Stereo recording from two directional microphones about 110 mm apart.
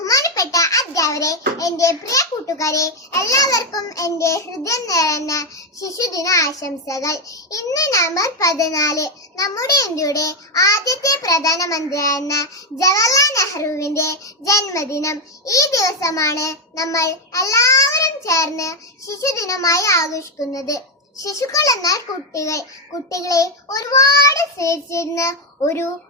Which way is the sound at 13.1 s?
30° left (ahead or behind).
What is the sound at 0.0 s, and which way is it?
A child's voice, 30° left (ahead or behind).